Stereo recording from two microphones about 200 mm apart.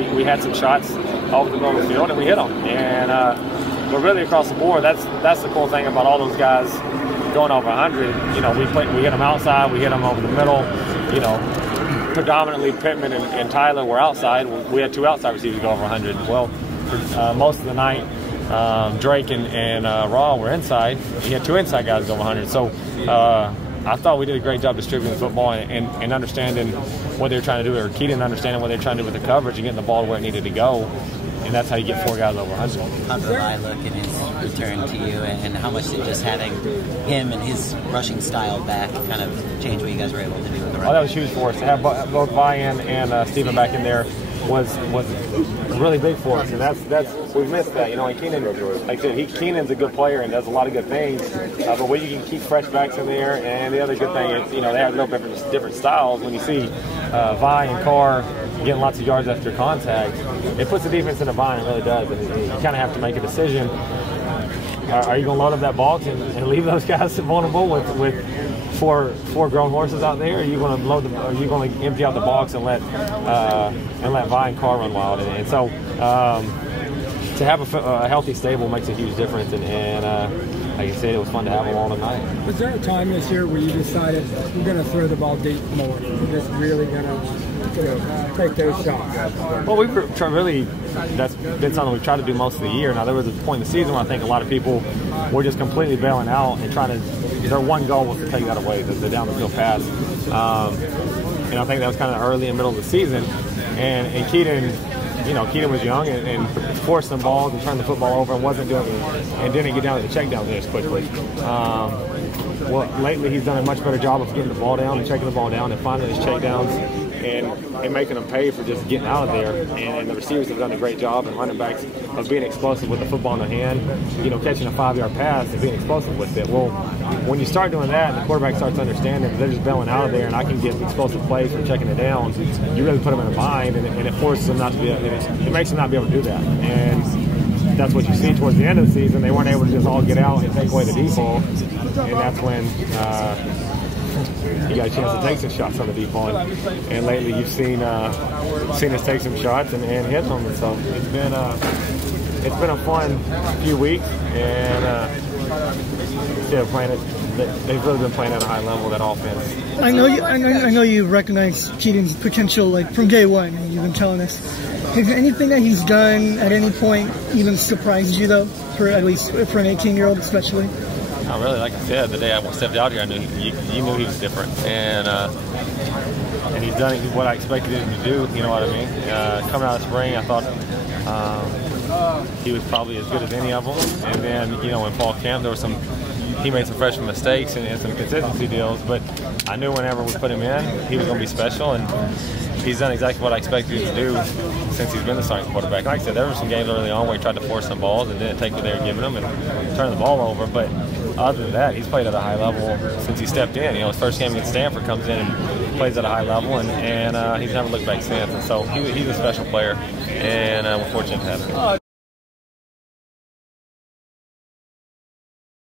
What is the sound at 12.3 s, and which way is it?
Speech, centre (ahead or behind).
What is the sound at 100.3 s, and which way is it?
Speech, 5° left (ahead or behind).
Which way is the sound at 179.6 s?
5° left (ahead or behind).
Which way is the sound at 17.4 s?
5° left (ahead or behind).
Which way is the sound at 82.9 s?
65° left (ahead or behind).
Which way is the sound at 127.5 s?
5° left (ahead or behind).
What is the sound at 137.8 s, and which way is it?
Speech, centre (ahead or behind).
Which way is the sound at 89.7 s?
5° left (ahead or behind).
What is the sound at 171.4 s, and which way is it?
Speech, centre (ahead or behind).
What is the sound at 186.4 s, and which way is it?
Speech, centre (ahead or behind).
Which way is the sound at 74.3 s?
5° left (ahead or behind).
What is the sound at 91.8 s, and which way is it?
Speech, 10° left (ahead or behind).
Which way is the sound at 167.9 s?
65° left (ahead or behind).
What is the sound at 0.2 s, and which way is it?
Speech, centre (ahead or behind).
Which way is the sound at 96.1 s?
10° left (ahead or behind).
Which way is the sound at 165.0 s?
65° left (ahead or behind).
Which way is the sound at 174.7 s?
5° right (ahead or behind).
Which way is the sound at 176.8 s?
Centre (ahead or behind).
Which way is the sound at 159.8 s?
65° left (ahead or behind).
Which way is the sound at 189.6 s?
Centre (ahead or behind).